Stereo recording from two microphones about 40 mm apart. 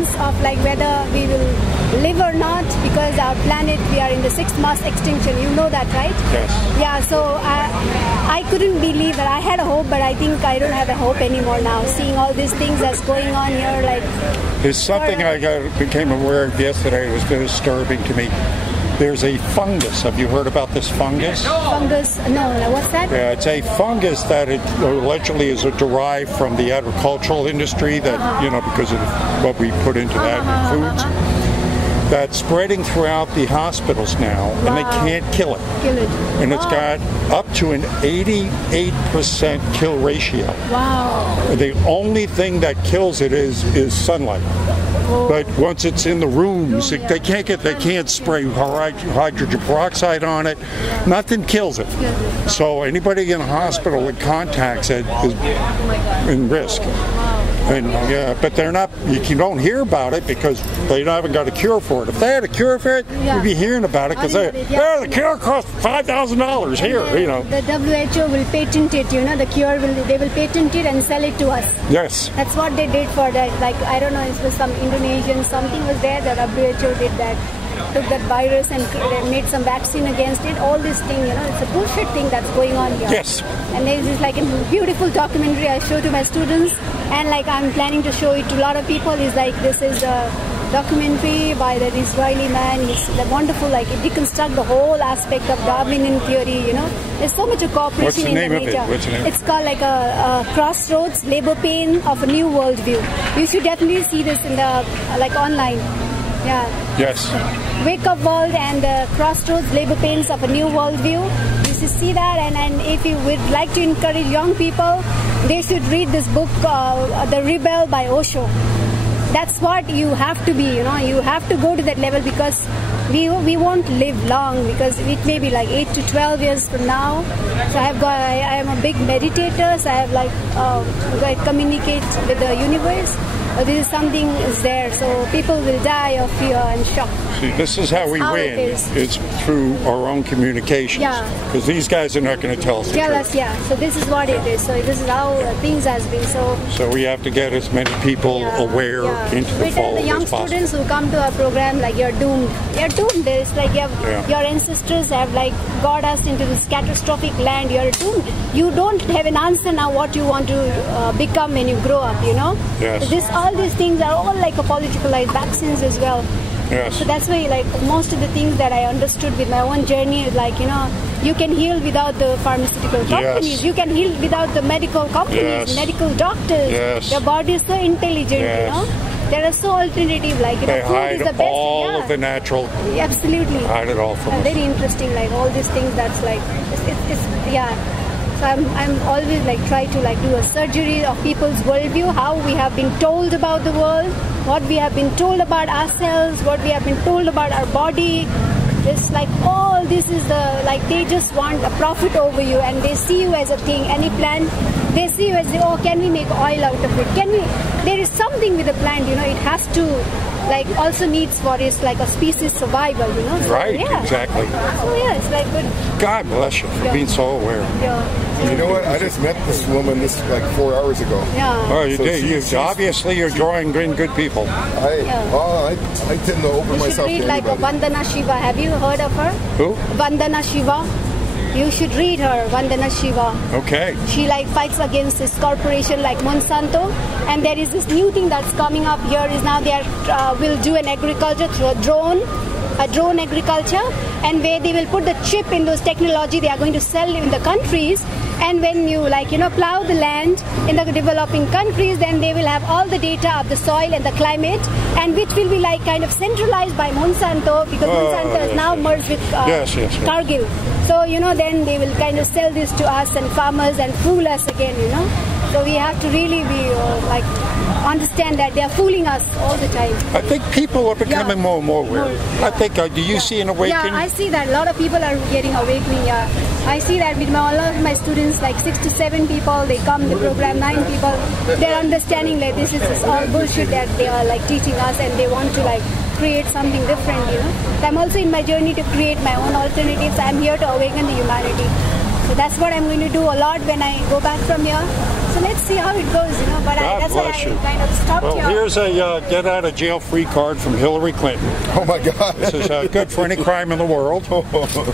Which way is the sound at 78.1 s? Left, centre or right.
Left.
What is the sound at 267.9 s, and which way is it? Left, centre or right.
Speech, left.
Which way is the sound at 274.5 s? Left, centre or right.
Centre.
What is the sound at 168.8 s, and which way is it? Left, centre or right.
Speech, centre.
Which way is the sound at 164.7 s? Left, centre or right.
Left.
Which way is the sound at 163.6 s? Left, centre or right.
Left.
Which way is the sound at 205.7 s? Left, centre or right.
Left.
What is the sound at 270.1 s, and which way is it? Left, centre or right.
Speech, centre.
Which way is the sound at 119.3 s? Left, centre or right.
Left.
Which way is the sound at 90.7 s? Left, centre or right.
Left.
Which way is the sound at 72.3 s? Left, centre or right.
Left.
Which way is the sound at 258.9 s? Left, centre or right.
Left.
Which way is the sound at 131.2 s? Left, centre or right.
Left.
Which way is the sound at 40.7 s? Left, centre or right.
Left.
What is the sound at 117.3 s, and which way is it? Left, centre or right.
Speech, left.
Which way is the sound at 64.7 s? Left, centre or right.
Centre.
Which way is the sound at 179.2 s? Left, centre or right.
Left.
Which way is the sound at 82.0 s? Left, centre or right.
Left.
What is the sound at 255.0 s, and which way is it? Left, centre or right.
Speech, left.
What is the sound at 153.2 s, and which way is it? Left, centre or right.
Speech, left.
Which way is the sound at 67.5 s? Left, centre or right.
Left.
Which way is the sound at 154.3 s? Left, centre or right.
Left.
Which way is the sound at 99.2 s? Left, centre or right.
Left.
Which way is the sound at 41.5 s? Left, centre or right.
Centre.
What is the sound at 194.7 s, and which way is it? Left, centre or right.
Speech, left.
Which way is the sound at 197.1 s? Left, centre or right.
Left.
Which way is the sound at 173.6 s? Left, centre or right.
Left.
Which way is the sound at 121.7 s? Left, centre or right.
Left.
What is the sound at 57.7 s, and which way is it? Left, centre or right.
Speech, centre.